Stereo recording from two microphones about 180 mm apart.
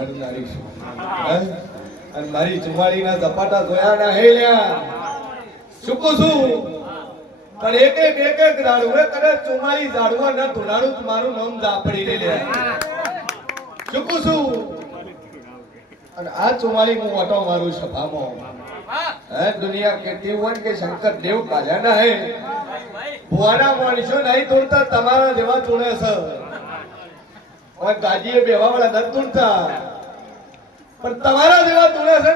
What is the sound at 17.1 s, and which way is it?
A man's voice, 50° right (ahead or behind).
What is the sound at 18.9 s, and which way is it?
A man's voice, 20° right (ahead or behind).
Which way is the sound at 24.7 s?
25° right (ahead or behind).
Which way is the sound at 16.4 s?
20° right (ahead or behind).